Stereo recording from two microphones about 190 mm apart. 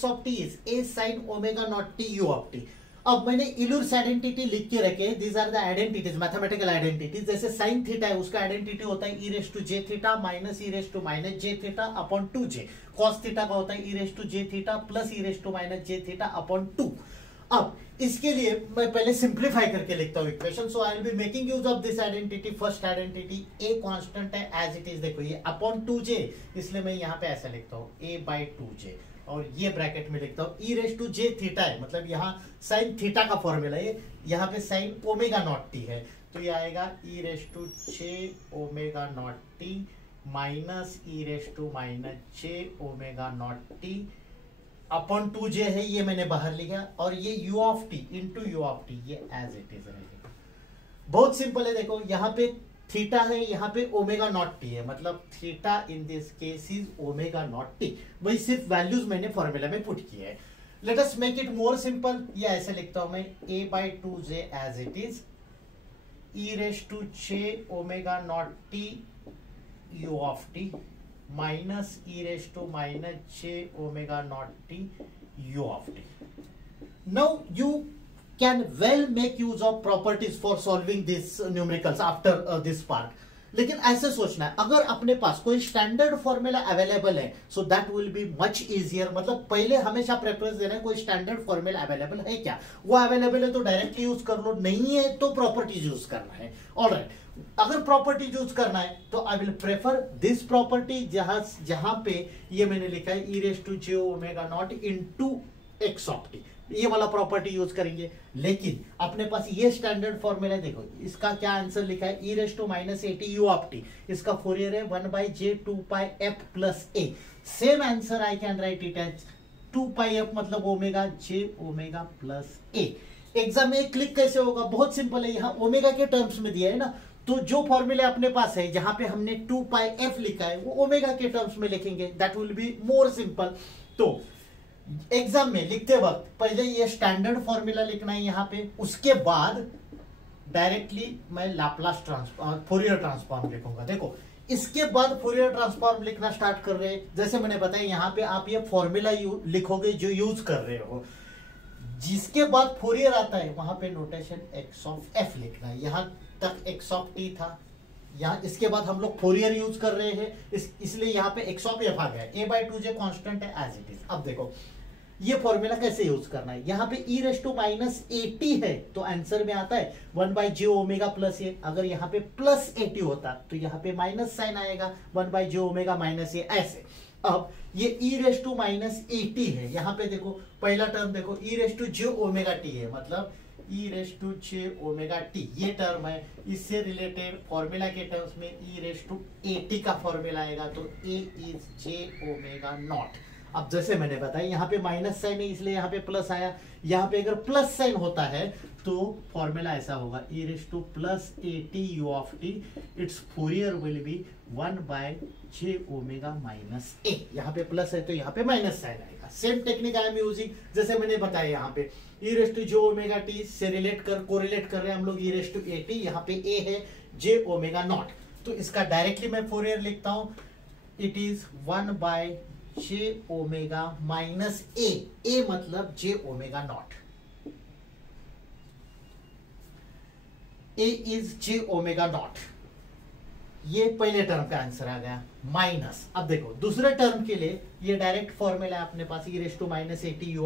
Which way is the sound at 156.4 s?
20° right (ahead or behind).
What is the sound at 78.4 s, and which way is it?
Speech, 25° right (ahead or behind).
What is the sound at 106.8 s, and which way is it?
Speech, 5° right (ahead or behind).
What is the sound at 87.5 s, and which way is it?
Speech, 20° right (ahead or behind).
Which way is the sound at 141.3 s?
15° right (ahead or behind).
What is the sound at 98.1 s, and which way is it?
Speech, 15° right (ahead or behind).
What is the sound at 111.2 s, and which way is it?
A woman's voice, 5° right (ahead or behind).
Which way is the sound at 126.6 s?
10° right (ahead or behind).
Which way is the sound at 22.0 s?
10° right (ahead or behind).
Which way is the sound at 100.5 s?
Centre (ahead or behind).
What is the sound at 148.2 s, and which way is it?
Speech, 10° right (ahead or behind).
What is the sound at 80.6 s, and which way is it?
Speech, 20° right (ahead or behind).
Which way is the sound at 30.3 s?
5° right (ahead or behind).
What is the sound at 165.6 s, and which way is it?
Speech, 10° right (ahead or behind).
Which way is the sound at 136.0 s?
15° right (ahead or behind).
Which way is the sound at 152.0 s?
15° right (ahead or behind).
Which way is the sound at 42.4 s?
15° right (ahead or behind).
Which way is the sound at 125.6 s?
25° right (ahead or behind).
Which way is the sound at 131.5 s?
10° right (ahead or behind).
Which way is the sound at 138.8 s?
15° right (ahead or behind).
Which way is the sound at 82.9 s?
15° right (ahead or behind).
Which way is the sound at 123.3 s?
20° right (ahead or behind).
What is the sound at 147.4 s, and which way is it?
Speech, 20° right (ahead or behind).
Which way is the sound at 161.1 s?
25° right (ahead or behind).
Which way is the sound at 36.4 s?
15° right (ahead or behind).